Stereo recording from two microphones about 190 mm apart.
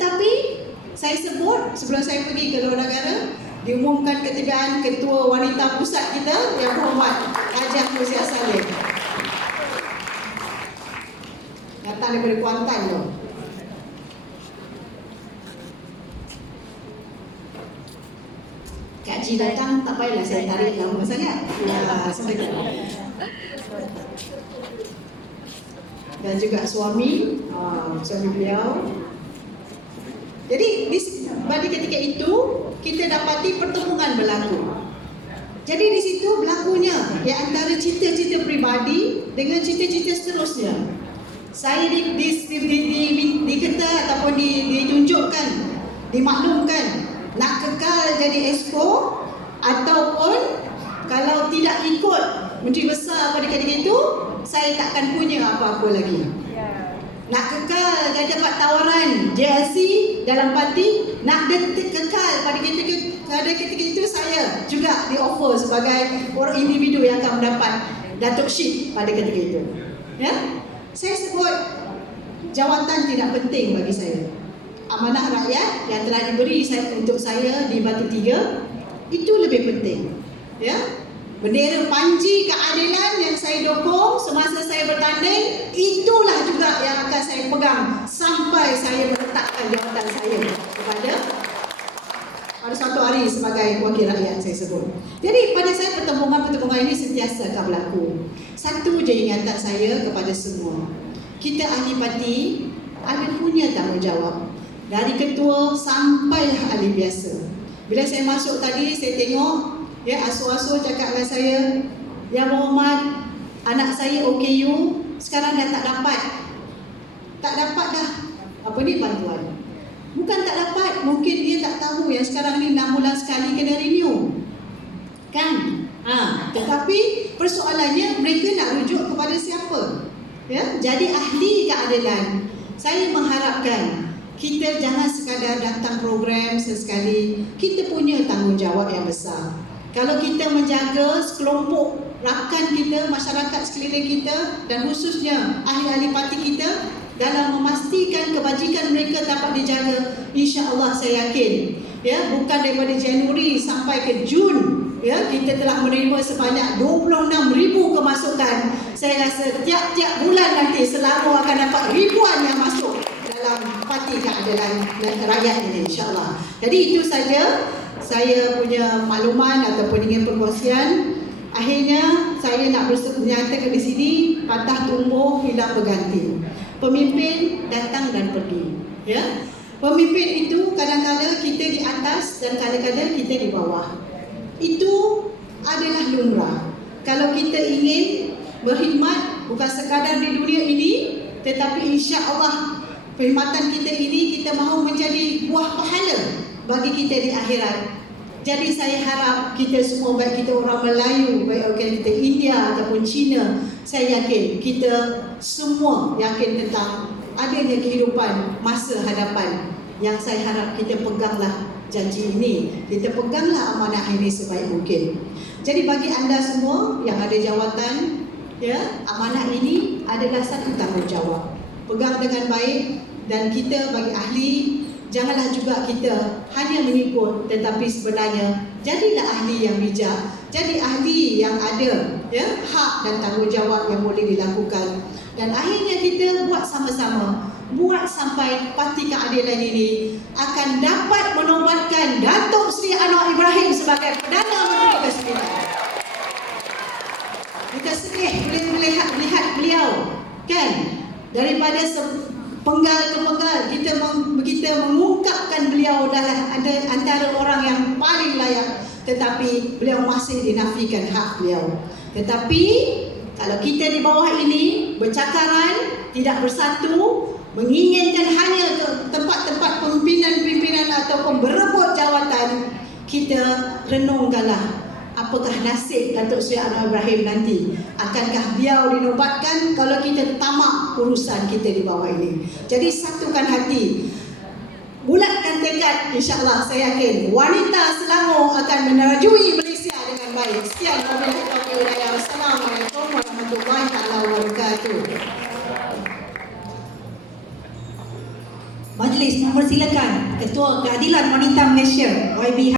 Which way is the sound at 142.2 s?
40° right (ahead or behind).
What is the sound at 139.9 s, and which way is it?
A woman's voice, 40° right (ahead or behind).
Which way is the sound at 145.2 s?
40° right (ahead or behind).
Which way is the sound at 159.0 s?
35° right (ahead or behind).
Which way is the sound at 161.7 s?
35° right (ahead or behind).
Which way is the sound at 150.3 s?
35° right (ahead or behind).